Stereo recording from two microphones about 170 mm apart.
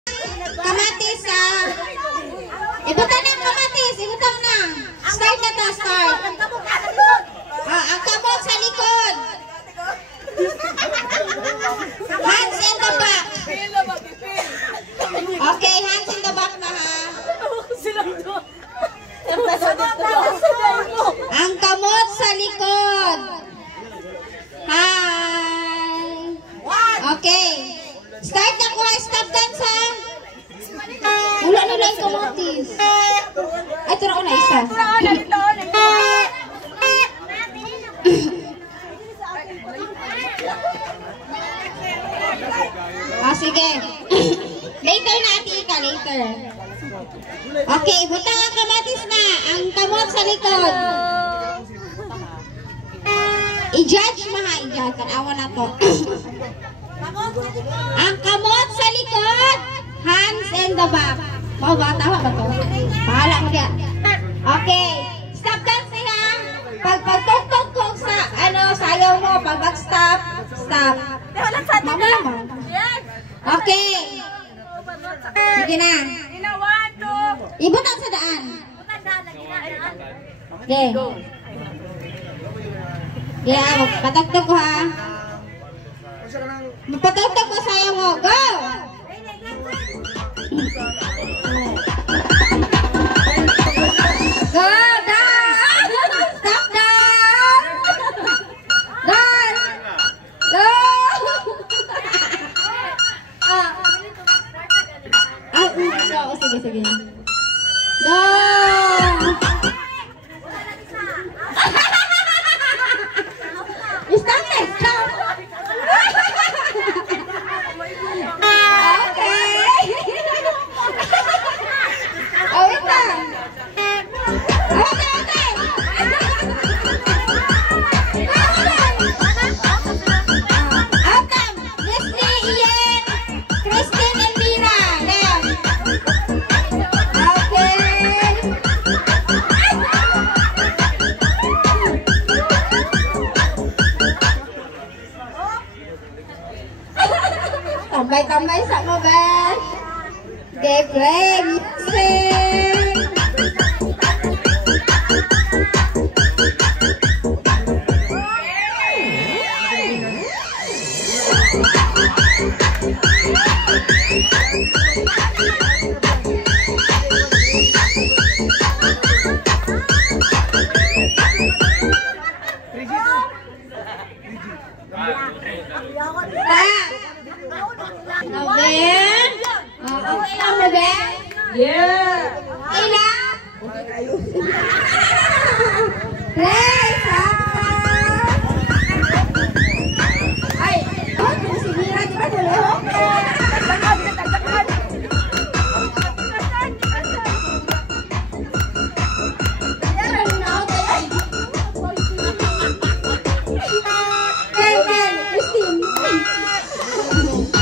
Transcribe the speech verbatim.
Kamatis ah. Ibutan na kamatis. Ibutan na. Start na to. Start. Ah, ang kamot sa likod. Hands in the back. Okay, hands in the back na ha. Ang kamot sa likod. Hi. Okay. Start na ko. Stop dance ha. Wala na lang kamotis. Ay, turo na isa. Ah, sige. Later na ati ka, later. Okay, butang ang kamatis na. Ang kamot sa likod. I-judge maha, i-judge. Tanawa na to. Ang kamot sa likod. Hands in the back. Mau ba? Tama ba to? Pahala mo diyan. Okay. Stop dance ha. Pag pagtugtog ko sa ano, sayaw mo. Pag mag-stop, stop. Mama naman. Okay. Sige na. Ibutan sa daan. Okay. Yeah, patugtog ko ha. Patugtog ko sayaw mo. Go! Go down! Stop down! Down! Go! Ah, ah, uh, sige, sige. Go! Stop it! Stop! Tambay-tambay sa mo, Ben. Okay, play music. Yeah. Ilang? Play, ay, oh, si Mira, di ba dalawa?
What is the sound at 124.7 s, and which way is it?
Music, 55° left (ahead or behind).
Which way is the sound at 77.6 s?
55° left (ahead or behind).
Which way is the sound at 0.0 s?
50° left (ahead or behind).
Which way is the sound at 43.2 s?
35° left (ahead or behind).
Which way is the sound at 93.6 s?
65° left (ahead or behind).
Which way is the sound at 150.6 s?
50° left (ahead or behind).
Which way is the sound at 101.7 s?
65° left (ahead or behind).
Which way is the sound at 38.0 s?
50° left (ahead or behind).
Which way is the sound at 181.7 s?
70° left (ahead or behind).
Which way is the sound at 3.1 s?
50° left (ahead or behind).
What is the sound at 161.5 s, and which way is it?
Music, 65° left (ahead or behind).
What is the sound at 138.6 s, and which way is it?
Music, 80° left.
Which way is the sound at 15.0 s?
40° left (ahead or behind).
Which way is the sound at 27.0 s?
45° left (ahead or behind).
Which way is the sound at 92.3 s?
60° left (ahead or behind).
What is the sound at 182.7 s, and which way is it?
Children playing, 75° left (ahead or behind).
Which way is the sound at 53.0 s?
35° left (ahead or behind).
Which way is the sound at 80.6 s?
25° left (ahead or behind).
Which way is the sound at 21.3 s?
45° left (ahead or behind).